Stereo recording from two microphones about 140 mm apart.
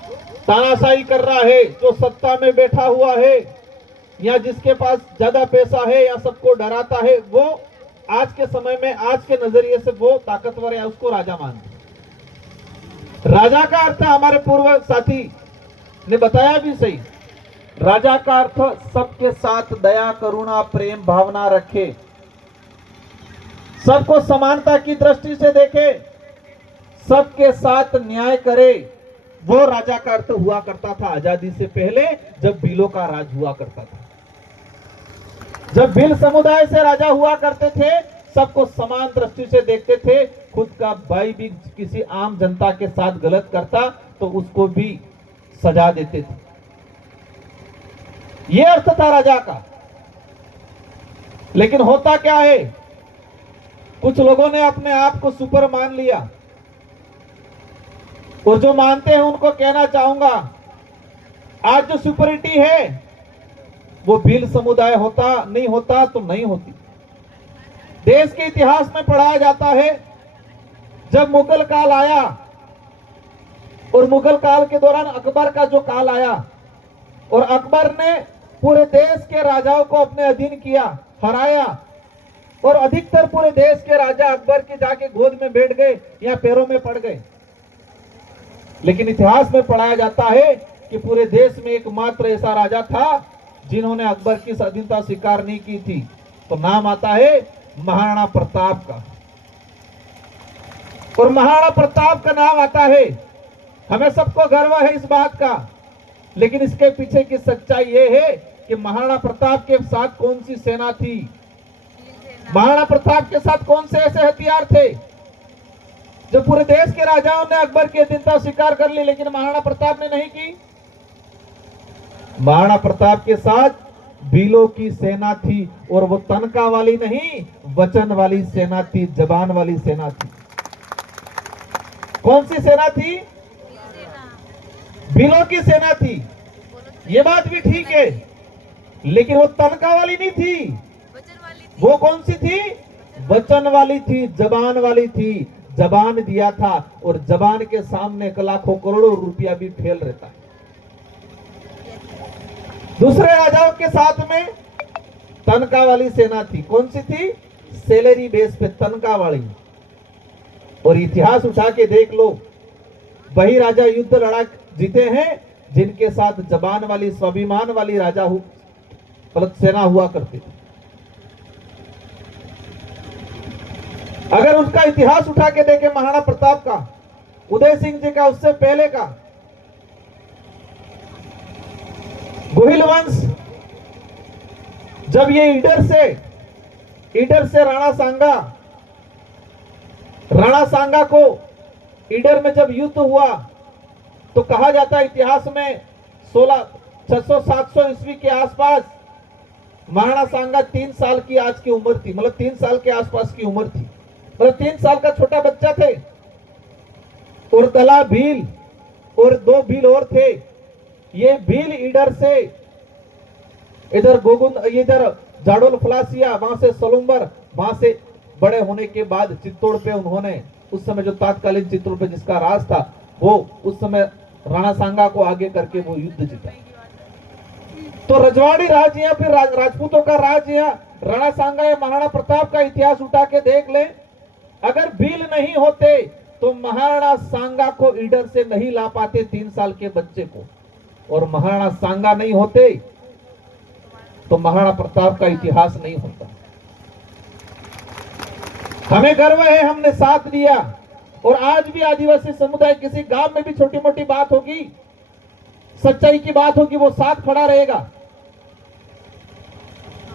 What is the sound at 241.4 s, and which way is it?
A man's voice, 65° right (ahead or behind).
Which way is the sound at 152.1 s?
15° right (ahead or behind).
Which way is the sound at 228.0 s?
75° right (ahead or behind).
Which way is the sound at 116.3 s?
75° right (ahead or behind).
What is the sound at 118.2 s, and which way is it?
A man's voice, 65° right (ahead or behind).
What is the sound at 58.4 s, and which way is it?
Speech, 60° right (ahead or behind).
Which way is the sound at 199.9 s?
70° right (ahead or behind).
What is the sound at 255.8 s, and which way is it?
Speech, 70° right (ahead or behind).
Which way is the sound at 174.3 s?
65° right (ahead or behind).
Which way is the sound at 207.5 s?
70° right (ahead or behind).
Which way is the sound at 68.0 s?
65° right (ahead or behind).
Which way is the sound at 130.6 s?
50° right (ahead or behind).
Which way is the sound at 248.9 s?
80° right.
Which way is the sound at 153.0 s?
70° right (ahead or behind).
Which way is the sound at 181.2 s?
15° right (ahead or behind).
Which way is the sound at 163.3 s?
70° right (ahead or behind).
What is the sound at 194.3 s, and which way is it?
A man's voice, 65° right (ahead or behind).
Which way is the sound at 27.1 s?
40° right (ahead or behind).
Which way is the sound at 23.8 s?
35° right (ahead or behind).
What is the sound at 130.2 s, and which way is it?
Speech, 50° right (ahead or behind).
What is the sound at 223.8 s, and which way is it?
A man's voice, 60° right (ahead or behind).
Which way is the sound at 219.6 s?
55° right (ahead or behind).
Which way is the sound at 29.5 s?
65° right (ahead or behind).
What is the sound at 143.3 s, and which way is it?
A man's voice, 65° right (ahead or behind).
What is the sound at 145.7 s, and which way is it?
A man's voice, 70° right (ahead or behind).